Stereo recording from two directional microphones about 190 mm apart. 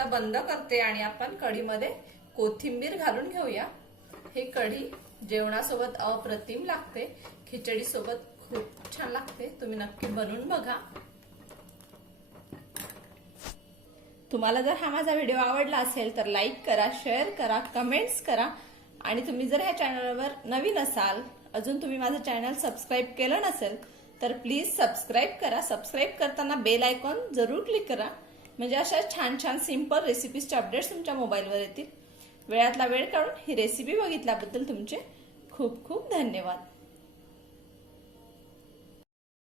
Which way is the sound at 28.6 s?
30° right (ahead or behind).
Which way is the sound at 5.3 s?
50° right (ahead or behind).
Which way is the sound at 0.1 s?
50° right (ahead or behind).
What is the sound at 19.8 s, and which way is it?
A woman's voice, 35° right (ahead or behind).